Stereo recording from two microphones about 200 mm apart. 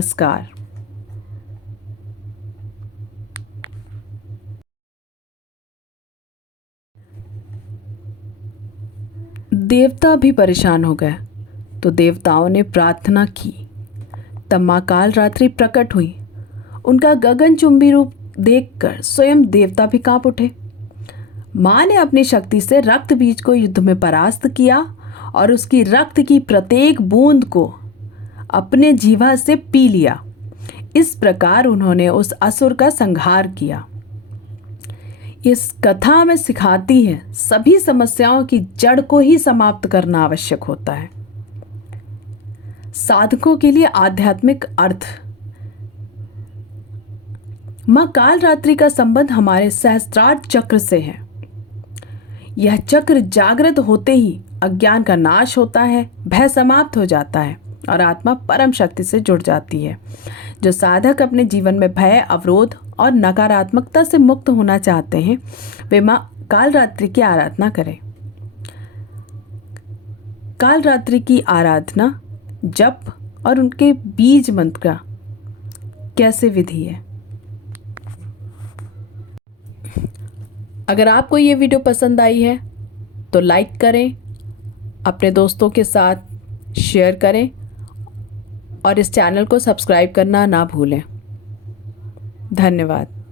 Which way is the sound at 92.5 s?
50° left (ahead or behind).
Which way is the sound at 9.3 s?
50° left (ahead or behind).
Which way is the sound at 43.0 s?
55° left (ahead or behind).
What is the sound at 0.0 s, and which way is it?
Speech, 55° left (ahead or behind).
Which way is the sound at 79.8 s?
40° left (ahead or behind).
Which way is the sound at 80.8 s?
50° left (ahead or behind).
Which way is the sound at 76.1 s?
55° left (ahead or behind).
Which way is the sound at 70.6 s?
55° left (ahead or behind).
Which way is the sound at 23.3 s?
50° left (ahead or behind).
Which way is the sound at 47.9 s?
55° left (ahead or behind).